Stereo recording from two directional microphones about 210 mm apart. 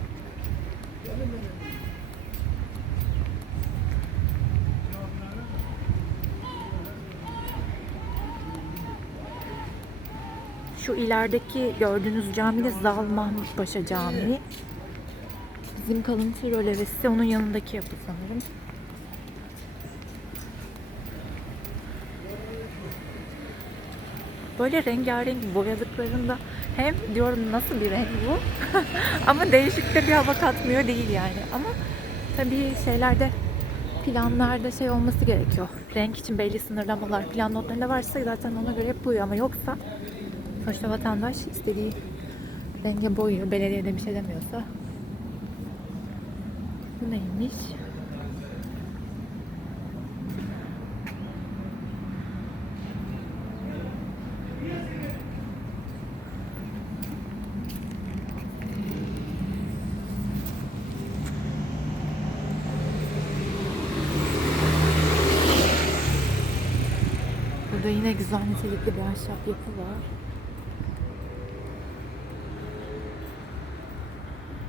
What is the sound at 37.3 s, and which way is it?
A woman's voice, 5° left (ahead or behind).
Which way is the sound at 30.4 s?
Centre (ahead or behind).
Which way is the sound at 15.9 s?
20° left (ahead or behind).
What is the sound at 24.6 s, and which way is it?
A woman's voice, centre (ahead or behind).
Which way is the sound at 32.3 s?
10° left (ahead or behind).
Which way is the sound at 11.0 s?
10° left (ahead or behind).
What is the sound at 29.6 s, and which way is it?
Speech, 55° left (ahead or behind).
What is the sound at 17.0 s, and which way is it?
A woman's voice, 5° left (ahead or behind).